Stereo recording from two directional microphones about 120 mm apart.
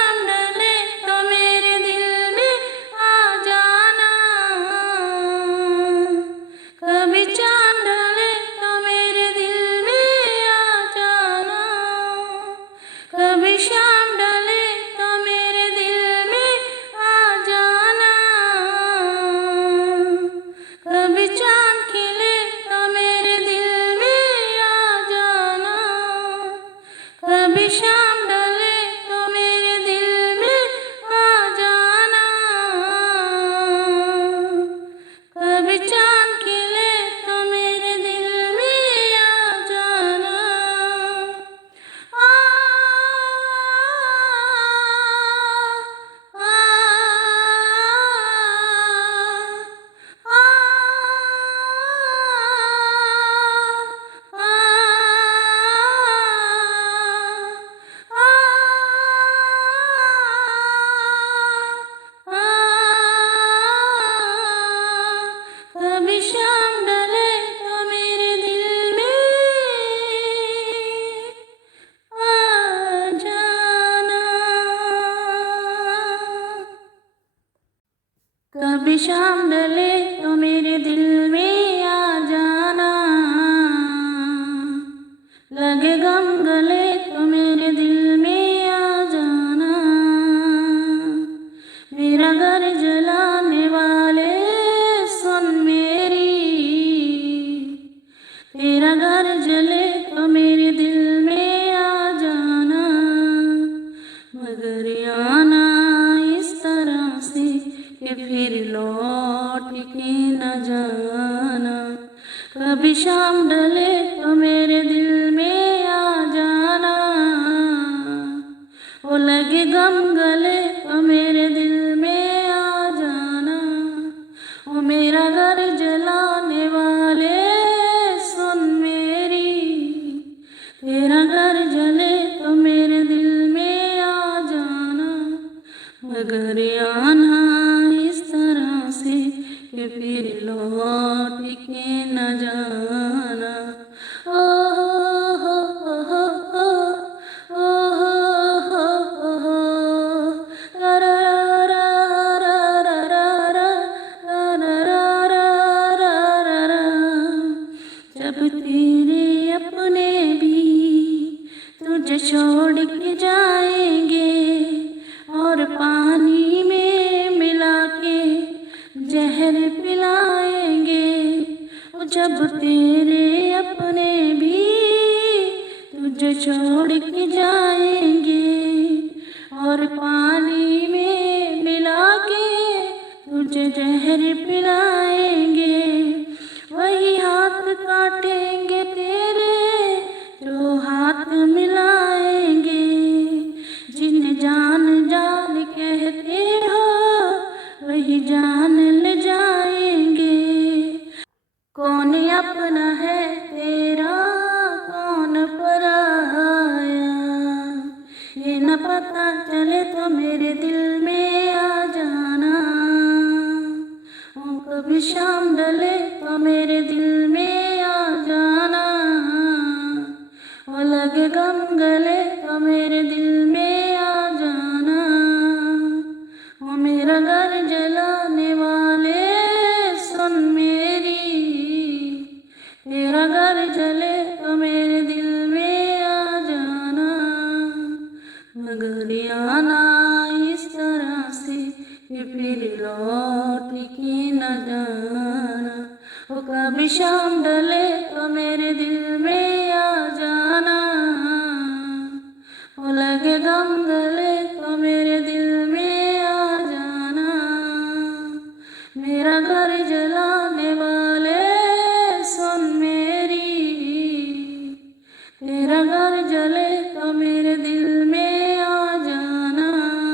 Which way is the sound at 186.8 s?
30° right (ahead or behind).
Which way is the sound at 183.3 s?
30° right (ahead or behind).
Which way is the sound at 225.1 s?
25° right (ahead or behind).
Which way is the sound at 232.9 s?
25° right (ahead or behind).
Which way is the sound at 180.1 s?
30° right (ahead or behind).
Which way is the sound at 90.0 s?
30° right (ahead or behind).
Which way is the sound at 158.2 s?
30° right (ahead or behind).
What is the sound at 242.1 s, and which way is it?
Music, 25° right (ahead or behind).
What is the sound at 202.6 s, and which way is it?
Music, 25° right (ahead or behind).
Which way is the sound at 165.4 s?
30° right (ahead or behind).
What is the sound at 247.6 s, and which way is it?
Singing, 25° right (ahead or behind).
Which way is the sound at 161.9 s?
30° right (ahead or behind).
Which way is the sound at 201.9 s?
25° right (ahead or behind).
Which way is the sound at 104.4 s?
30° right (ahead or behind).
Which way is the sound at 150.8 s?
30° right (ahead or behind).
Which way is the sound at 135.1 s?
35° right (ahead or behind).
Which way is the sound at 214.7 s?
30° right (ahead or behind).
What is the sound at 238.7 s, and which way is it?
Mantra, 25° right (ahead or behind).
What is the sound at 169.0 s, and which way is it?
Music, 30° right (ahead or behind).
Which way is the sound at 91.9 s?
30° right (ahead or behind).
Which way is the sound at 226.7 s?
25° right (ahead or behind).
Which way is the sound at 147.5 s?
30° right (ahead or behind).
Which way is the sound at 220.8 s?
25° right (ahead or behind).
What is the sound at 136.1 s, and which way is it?
Mantra, 30° right (ahead or behind).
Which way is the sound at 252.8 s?
30° right (ahead or behind).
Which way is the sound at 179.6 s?
30° right (ahead or behind).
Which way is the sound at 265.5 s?
25° right (ahead or behind).